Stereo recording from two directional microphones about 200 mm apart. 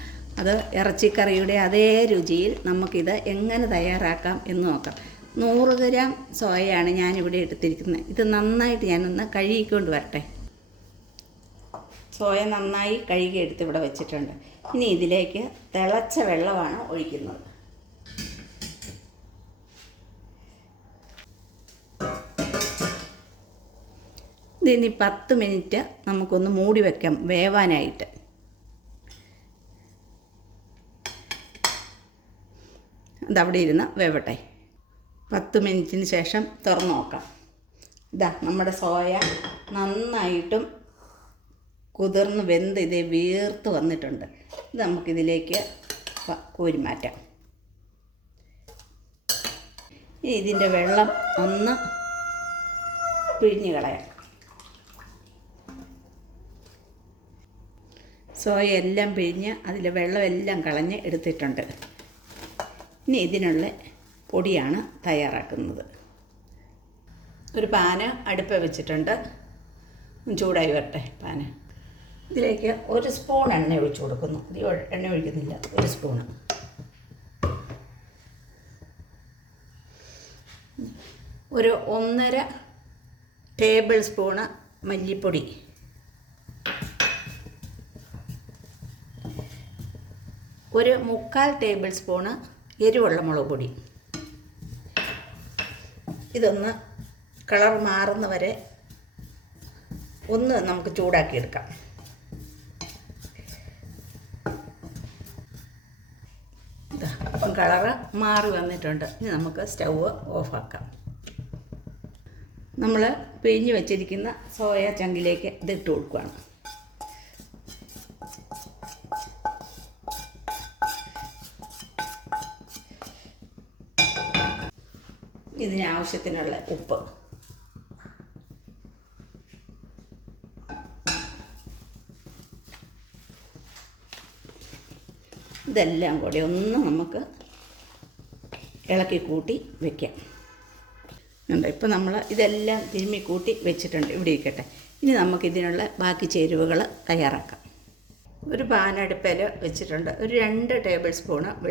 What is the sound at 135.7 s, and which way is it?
A woman's voice, 40° right (ahead or behind).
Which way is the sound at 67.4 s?
35° right (ahead or behind).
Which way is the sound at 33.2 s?
50° right (ahead or behind).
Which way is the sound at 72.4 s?
50° right (ahead or behind).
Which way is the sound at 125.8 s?
35° right (ahead or behind).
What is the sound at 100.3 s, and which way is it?
Speech, 50° right (ahead or behind).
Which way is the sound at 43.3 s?
45° right (ahead or behind).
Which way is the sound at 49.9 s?
40° right (ahead or behind).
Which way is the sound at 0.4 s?
45° right (ahead or behind).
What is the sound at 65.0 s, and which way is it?
Speech, 45° right (ahead or behind).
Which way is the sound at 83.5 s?
45° right (ahead or behind).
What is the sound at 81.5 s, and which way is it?
Speech, 45° right (ahead or behind).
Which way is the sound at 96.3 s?
50° right (ahead or behind).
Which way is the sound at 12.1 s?
35° right (ahead or behind).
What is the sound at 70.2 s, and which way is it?
A woman's voice, 35° right (ahead or behind).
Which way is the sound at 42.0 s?
40° right (ahead or behind).